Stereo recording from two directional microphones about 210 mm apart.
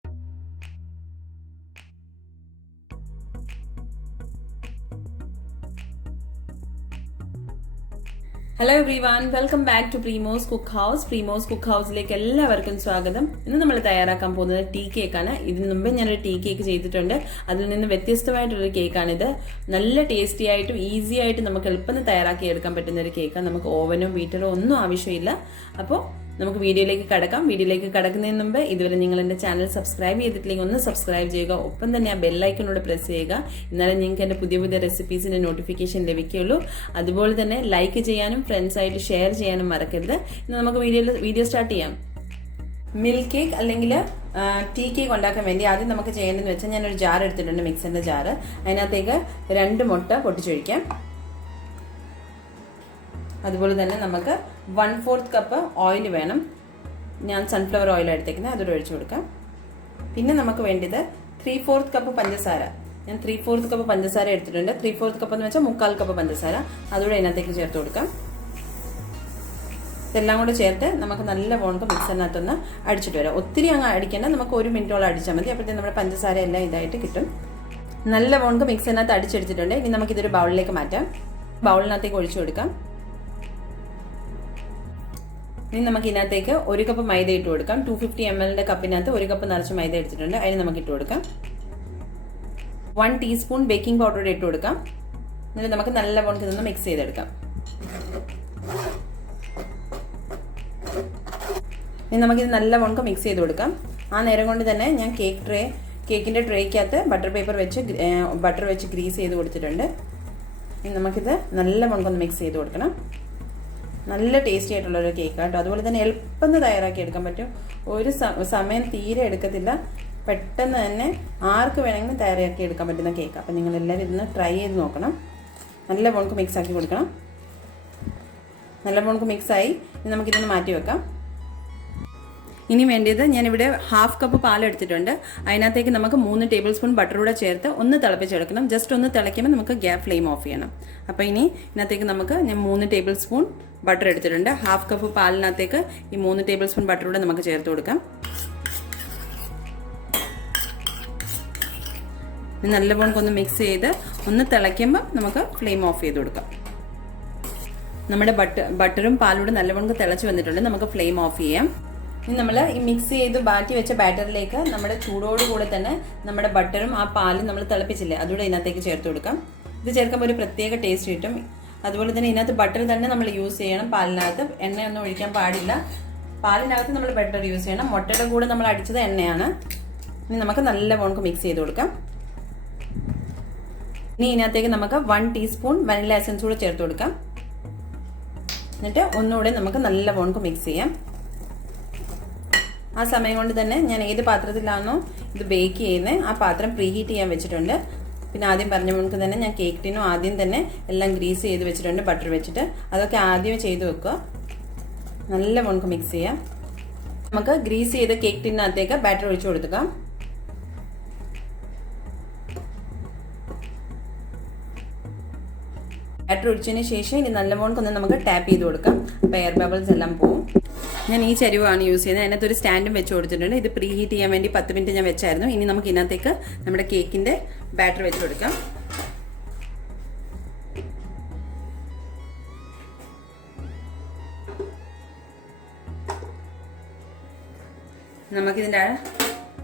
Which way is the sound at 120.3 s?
25° left (ahead or behind).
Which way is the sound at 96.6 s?
30° left (ahead or behind).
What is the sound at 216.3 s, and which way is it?
A woman's voice, 20° left (ahead or behind).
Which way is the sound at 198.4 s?
20° left (ahead or behind).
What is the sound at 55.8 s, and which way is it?
A woman's voice, 25° left (ahead or behind).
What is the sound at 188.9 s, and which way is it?
A woman's voice, 20° left (ahead or behind).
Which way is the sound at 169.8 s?
30° left (ahead or behind).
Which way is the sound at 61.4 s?
30° left (ahead or behind).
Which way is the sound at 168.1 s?
25° left (ahead or behind).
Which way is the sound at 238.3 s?
55° left (ahead or behind).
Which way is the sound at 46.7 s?
25° left (ahead or behind).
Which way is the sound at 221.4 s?
45° left (ahead or behind).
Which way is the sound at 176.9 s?
20° left (ahead or behind).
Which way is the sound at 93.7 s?
25° left (ahead or behind).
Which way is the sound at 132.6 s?
45° left (ahead or behind).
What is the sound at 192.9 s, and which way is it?
A woman's voice, 20° left (ahead or behind).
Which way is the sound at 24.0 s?
30° left (ahead or behind).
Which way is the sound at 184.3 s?
20° left (ahead or behind).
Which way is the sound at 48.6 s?
20° left (ahead or behind).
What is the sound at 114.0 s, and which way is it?
A woman's voice, 25° left (ahead or behind).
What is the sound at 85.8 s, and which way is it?
A woman's voice, 25° left (ahead or behind).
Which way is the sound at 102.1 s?
20° left (ahead or behind).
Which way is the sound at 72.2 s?
25° left (ahead or behind).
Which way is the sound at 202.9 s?
25° left (ahead or behind).